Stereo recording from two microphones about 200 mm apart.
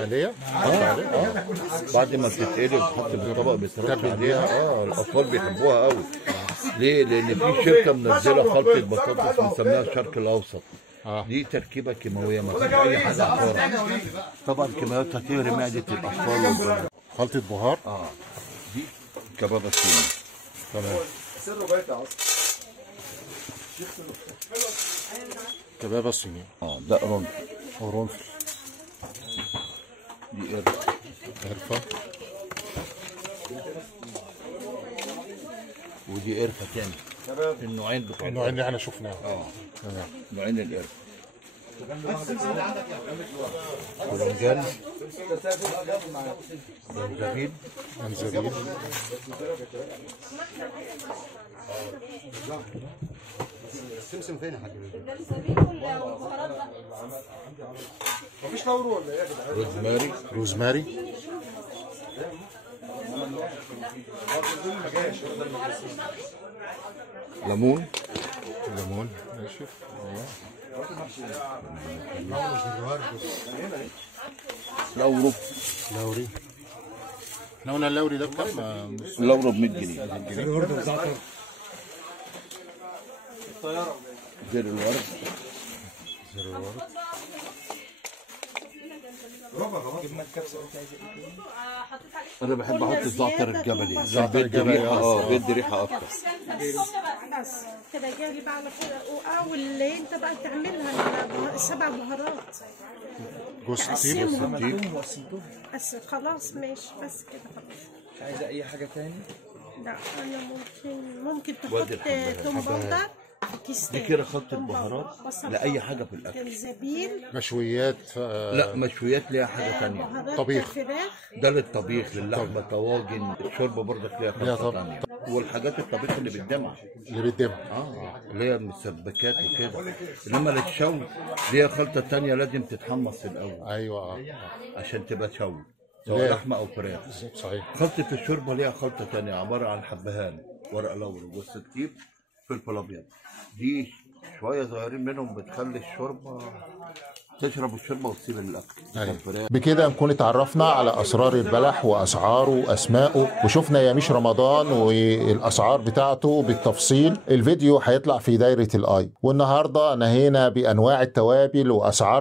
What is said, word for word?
عليها بعد ما بتتقلي وتتحط في طبق بيترش عليها. اه الاطفال بيحبوها قوي. ليه؟ لان في شركه منزله خلطه بطاطس بنسميها الشرق الاوسط. آه. دي تركيبه كيماويه ما فيش اي حاجه حاره. طبعا كيماويات هتهري معده الاطفال والبنات. خلطه بهار؟ اه دي كبابه صيني. تمام. سره بايته اصلا. كبابه صيني. اه ده قرنفل. قرنفل. دي قرفه. قرفه. ودي قرفه تاني. النوعين بتوع النوعين اللي احنا شفناهم. اه تمام. نوعين القرفه. ولنجان. جنزبيل. جنزبيل. السمسم فين يا حاج؟ الجنزبيل والبهارات بقى. مفيش لورو ولا ايه يا جدعان؟ روزماري. روزماري. ليمون. ليمون ماشي. لورو. لوري. لون اللوري ده بكام؟ لورو ب مية جنيه. مية جنيه. زر الورد. زر الورد. انا بحب احط الزعتر الجبلي. الزعتر الجبلي اه بيدي ريحه اكتر. بس كده جالي بقى على فوق واللي انت بقى تعملها سبع بهارات. جوز الطيب. بس خلاص ماشي بس كده خلاص. مش عايزه اي حاجه تاني؟ لا انا ممكن ممكن تحط توم باودر. دي كده خلطة بهارات لأي حاجة في الأكل. جنزبيل. مشويات. آه لا مشويات ليها حاجة تانية. طبيخ. ده للطبيخ للحمة طواجن. الشوربة برضك ليها خلطة تانية. والحاجات الطبيخ اللي بالدمع. اللي بالدمع. اه اللي هي مسبكات وكده. إنما للشوي ليها خلطة تانية لازم تتحمص الأول. أيوه اه عشان تبقى شوي سواء لحمة أو فراخ. صحيح. خلطة الشوربة ليها خلطة تانية عبارة عن حبهان، ورق لوري، جوز الطيب، فلفل أبيض. دي شويه صغيرين منهم بتخلي الشوربه تشرب الشوربه وتسيب الاكل. أيوة. بكده نكون اتعرفنا على اسرار البلح واسعاره واسمائه وشفنا ياميش رمضان والاسعار بتاعته بالتفصيل. الفيديو هيطلع في دايره الاي. والنهارده نهينا بانواع التوابل واسعار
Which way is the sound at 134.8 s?
55° right (ahead or behind).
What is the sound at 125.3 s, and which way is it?
Speech, 50° right (ahead or behind).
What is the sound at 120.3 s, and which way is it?
Speech, centre (ahead or behind).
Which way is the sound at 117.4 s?
5° left (ahead or behind).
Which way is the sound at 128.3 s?
50° right (ahead or behind).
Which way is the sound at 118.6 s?
50° right (ahead or behind).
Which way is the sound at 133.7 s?
5° left (ahead or behind).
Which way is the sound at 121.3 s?
50° right (ahead or behind).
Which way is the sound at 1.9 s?
45° right (ahead or behind).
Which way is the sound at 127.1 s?
Centre (ahead or behind).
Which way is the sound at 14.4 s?
15° right (ahead or behind).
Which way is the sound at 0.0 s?
5° right (ahead or behind).